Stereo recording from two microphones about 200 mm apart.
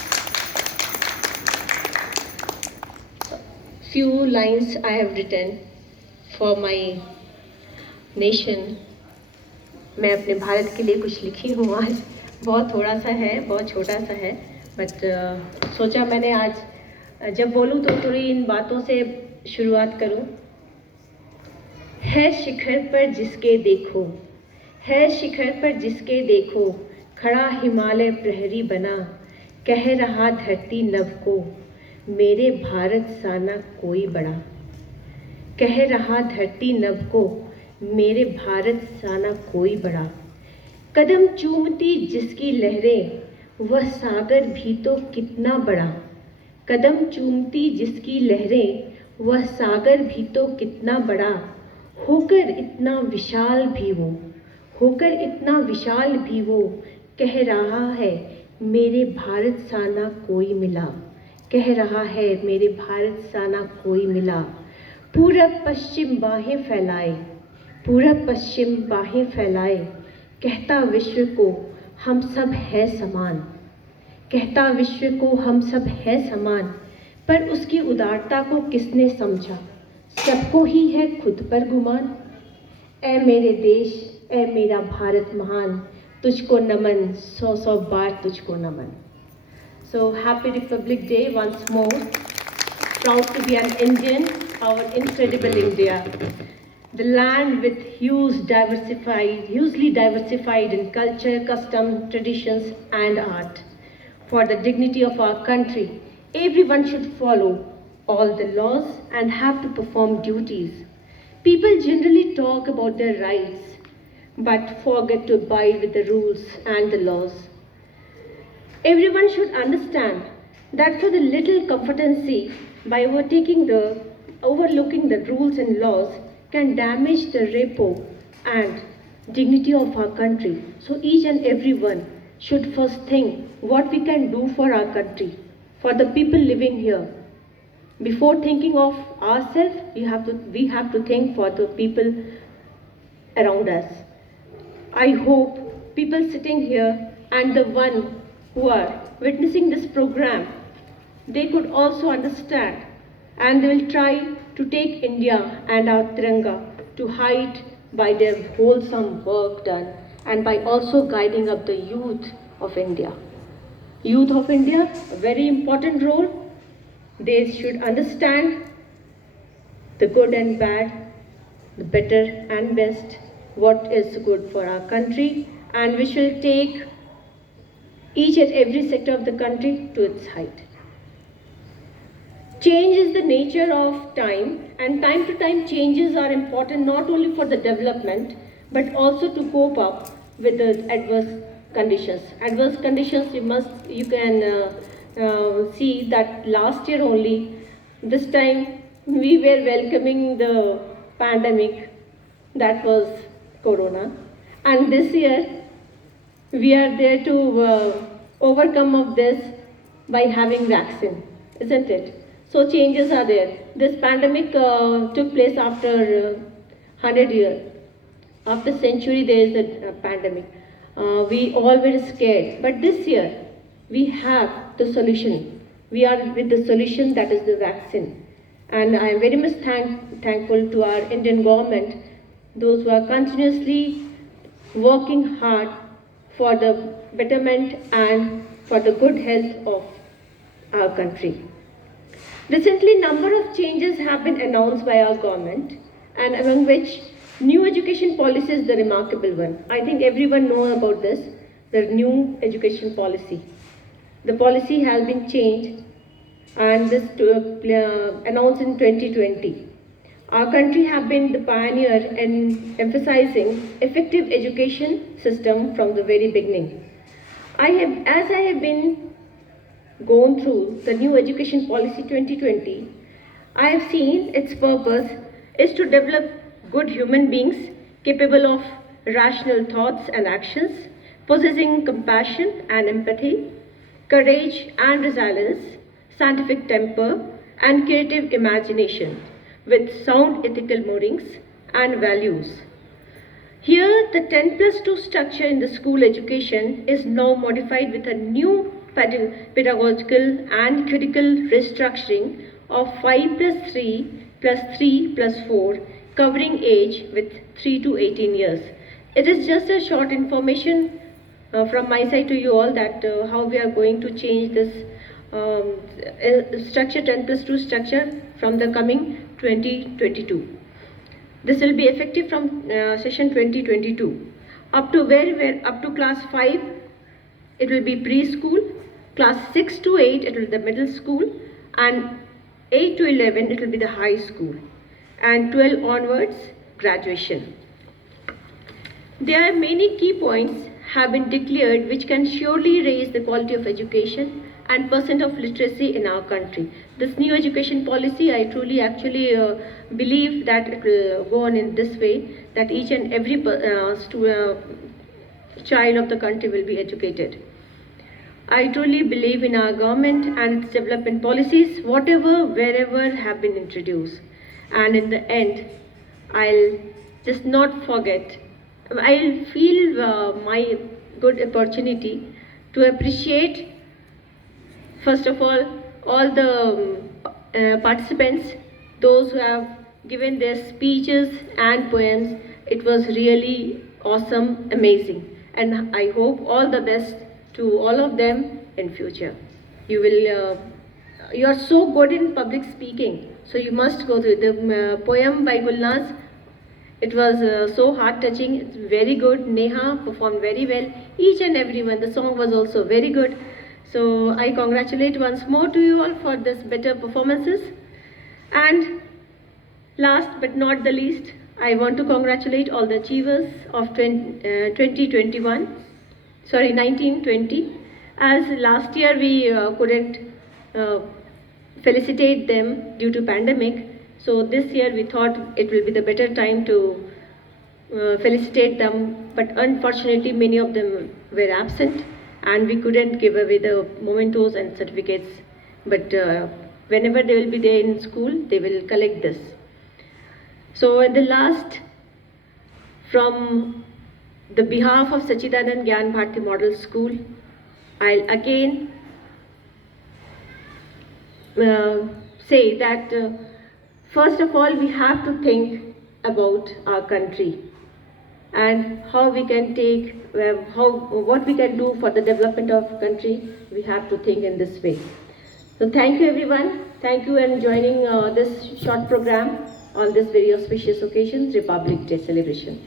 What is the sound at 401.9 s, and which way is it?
A woman's voice, 70° left (ahead or behind).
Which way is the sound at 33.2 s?
55° left (ahead or behind).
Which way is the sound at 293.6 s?
70° left (ahead or behind).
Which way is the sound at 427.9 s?
70° left (ahead or behind).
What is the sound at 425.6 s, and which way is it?
A woman's voice, 70° left (ahead or behind).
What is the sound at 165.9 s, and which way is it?
A woman's voice, 35° left (ahead or behind).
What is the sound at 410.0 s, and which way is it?
A woman's voice, 70° left (ahead or behind).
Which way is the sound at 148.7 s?
55° left (ahead or behind).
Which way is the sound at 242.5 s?
35° left (ahead or behind).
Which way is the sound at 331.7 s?
70° left (ahead or behind).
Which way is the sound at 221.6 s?
55° left (ahead or behind).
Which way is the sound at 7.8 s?
25° right (ahead or behind).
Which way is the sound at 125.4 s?
30° left (ahead or behind).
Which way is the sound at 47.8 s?
35° left (ahead or behind).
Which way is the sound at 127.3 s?
50° left (ahead or behind).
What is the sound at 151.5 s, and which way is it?
A woman's voice, 60° left (ahead or behind).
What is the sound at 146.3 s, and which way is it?
A woman's voice, 60° left (ahead or behind).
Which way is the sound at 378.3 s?
70° left (ahead or behind).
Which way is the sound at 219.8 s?
40° left (ahead or behind).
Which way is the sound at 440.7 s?
70° left (ahead or behind).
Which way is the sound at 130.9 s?
45° left (ahead or behind).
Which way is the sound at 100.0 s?
35° left (ahead or behind).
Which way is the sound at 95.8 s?
50° left (ahead or behind).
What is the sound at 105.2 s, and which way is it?
A woman's voice, 60° left (ahead or behind).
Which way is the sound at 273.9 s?
45° left (ahead or behind).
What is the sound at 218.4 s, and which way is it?
A woman's voice, 60° left (ahead or behind).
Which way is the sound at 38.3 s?
60° left (ahead or behind).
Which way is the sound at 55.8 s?
45° left (ahead or behind).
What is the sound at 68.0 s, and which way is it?
A woman's voice, 30° left (ahead or behind).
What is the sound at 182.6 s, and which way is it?
A woman's voice, 35° left (ahead or behind).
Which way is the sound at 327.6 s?
65° left (ahead or behind).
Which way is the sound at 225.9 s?
35° left (ahead or behind).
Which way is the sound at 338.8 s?
70° left (ahead or behind).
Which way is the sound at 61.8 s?
35° left (ahead or behind).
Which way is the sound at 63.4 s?
35° left (ahead or behind).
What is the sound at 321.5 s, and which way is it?
A woman's voice, 70° left (ahead or behind).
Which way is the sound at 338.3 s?
70° left (ahead or behind).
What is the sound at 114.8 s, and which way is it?
A woman's voice, 60° left (ahead or behind).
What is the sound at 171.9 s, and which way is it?
A woman's voice, 40° left (ahead or behind).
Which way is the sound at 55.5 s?
30° left (ahead or behind).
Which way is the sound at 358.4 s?
70° left (ahead or behind).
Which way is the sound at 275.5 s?
70° left (ahead or behind).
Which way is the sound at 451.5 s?
70° left (ahead or behind).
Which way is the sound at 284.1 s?
70° left (ahead or behind).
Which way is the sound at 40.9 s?
35° left (ahead or behind).